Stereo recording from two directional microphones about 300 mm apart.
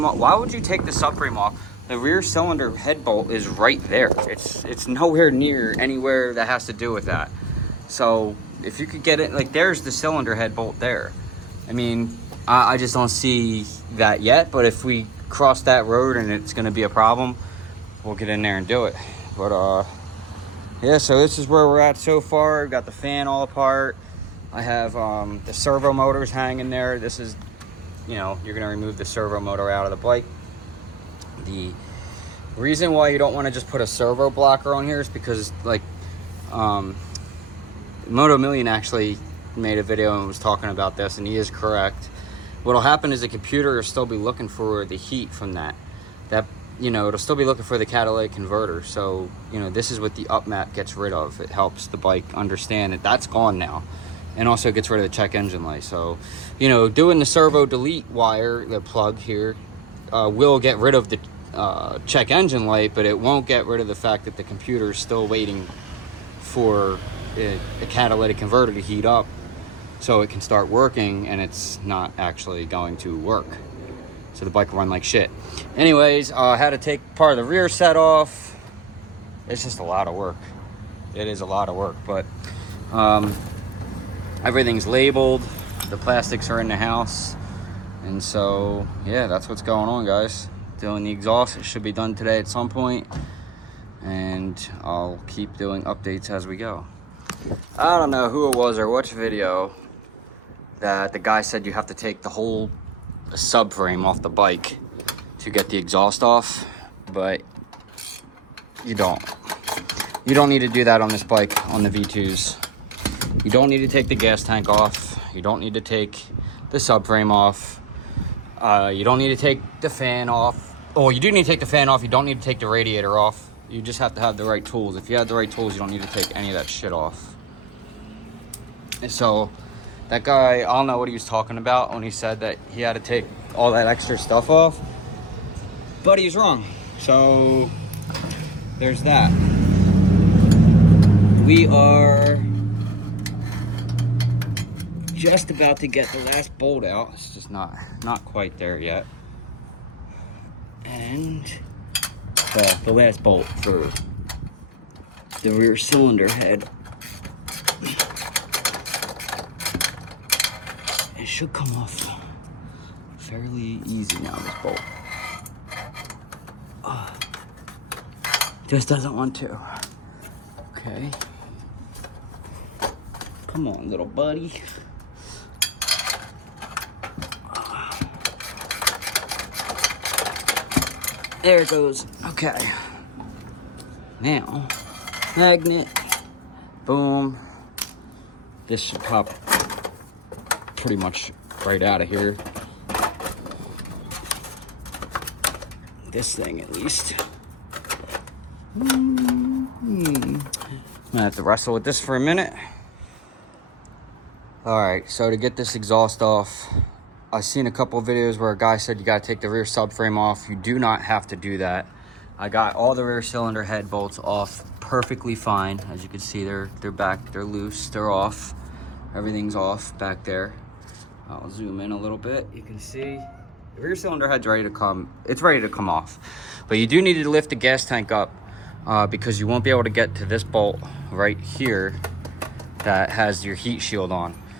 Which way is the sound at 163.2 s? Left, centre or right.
Left.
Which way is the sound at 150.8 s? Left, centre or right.
Left.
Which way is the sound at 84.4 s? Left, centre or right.
Centre.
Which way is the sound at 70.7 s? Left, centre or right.
Right.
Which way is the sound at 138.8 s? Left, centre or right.
Left.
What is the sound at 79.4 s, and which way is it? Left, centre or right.
Speech, centre.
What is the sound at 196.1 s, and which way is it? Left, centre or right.
Speech, left.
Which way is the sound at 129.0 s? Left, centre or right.
Right.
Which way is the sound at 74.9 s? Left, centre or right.
Right.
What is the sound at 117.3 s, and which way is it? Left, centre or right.
Speech, right.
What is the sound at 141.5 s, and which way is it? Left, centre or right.
Music, left.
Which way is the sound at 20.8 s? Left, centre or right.
Centre.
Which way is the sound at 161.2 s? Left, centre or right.
Left.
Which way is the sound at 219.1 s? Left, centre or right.
Centre.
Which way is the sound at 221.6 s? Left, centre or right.
Centre.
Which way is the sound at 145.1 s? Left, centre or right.
Left.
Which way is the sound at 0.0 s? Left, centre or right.
Centre.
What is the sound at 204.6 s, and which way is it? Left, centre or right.
Speech, centre.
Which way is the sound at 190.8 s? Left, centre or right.
Centre.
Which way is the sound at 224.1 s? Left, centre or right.
Centre.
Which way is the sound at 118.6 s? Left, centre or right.
Right.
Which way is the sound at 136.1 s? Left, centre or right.
Left.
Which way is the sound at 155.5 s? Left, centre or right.
Left.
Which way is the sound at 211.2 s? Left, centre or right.
Centre.